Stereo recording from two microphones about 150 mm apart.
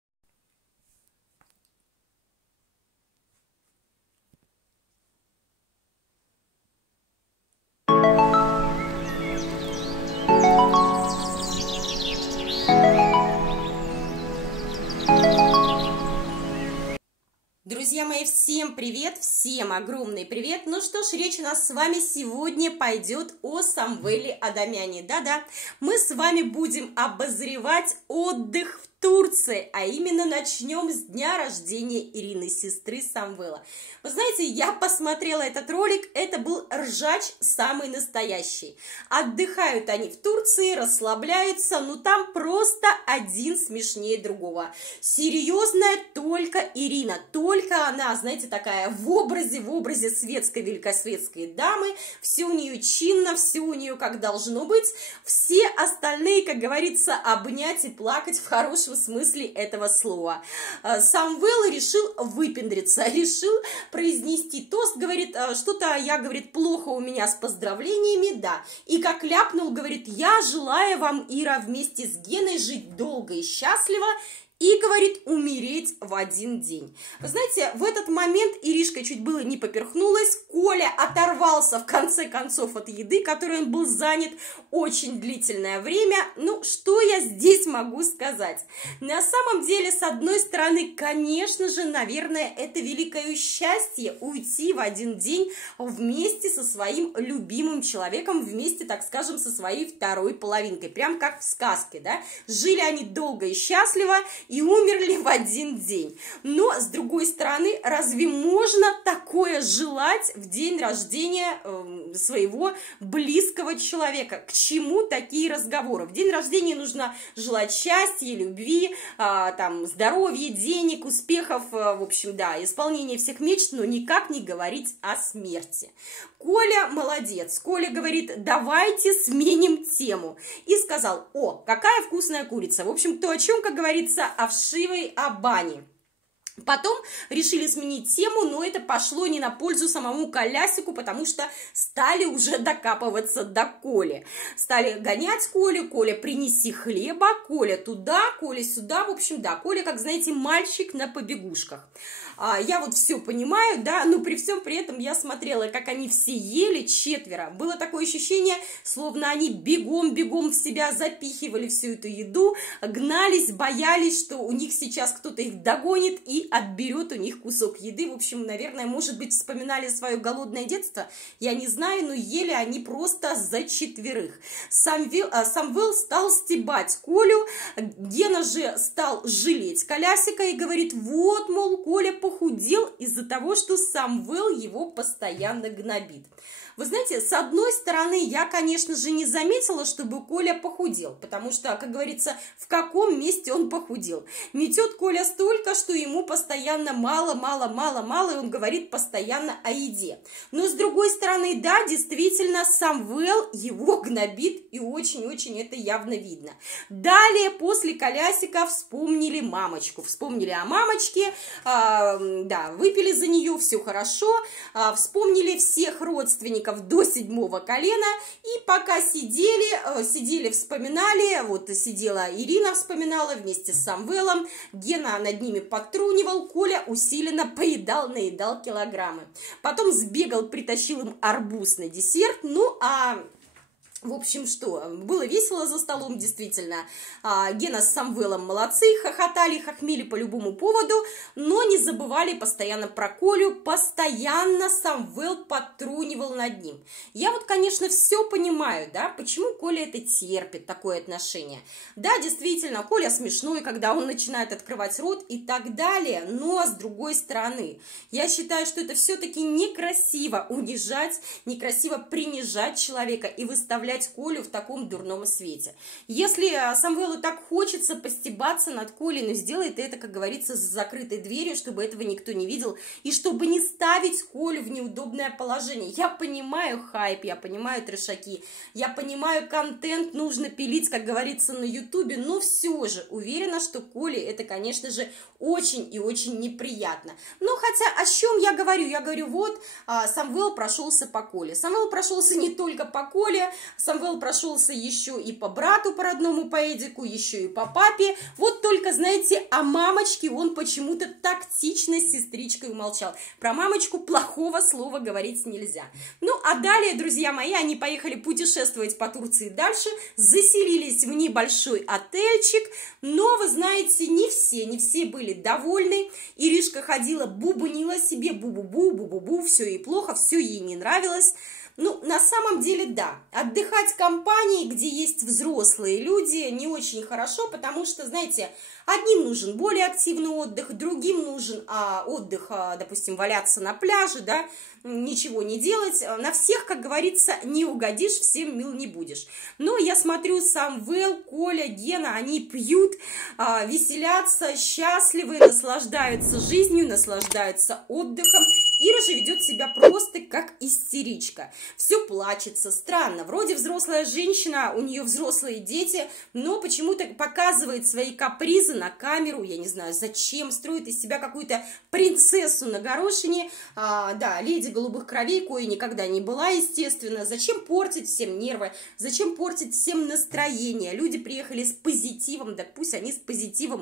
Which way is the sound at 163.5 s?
15° right (ahead or behind).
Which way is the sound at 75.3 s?
20° right (ahead or behind).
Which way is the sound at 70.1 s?
15° right (ahead or behind).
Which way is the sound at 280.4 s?
10° right (ahead or behind).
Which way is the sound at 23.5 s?
30° right (ahead or behind).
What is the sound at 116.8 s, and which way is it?
A woman's voice, 15° right (ahead or behind).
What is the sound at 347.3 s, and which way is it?
A woman's voice, 25° right (ahead or behind).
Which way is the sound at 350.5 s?
20° right (ahead or behind).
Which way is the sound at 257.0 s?
20° right (ahead or behind).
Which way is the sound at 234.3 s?
25° right (ahead or behind).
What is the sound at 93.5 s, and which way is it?
A woman's voice, 20° right (ahead or behind).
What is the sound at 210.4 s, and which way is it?
Speech, 10° right (ahead or behind).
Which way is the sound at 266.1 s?
10° right (ahead or behind).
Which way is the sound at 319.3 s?
15° right (ahead or behind).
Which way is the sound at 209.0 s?
15° right (ahead or behind).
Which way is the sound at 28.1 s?
Centre (ahead or behind).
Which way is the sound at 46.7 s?
15° right (ahead or behind).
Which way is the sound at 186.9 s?
20° right (ahead or behind).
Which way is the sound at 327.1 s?
25° right (ahead or behind).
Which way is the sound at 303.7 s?
10° right (ahead or behind).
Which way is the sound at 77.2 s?
30° right (ahead or behind).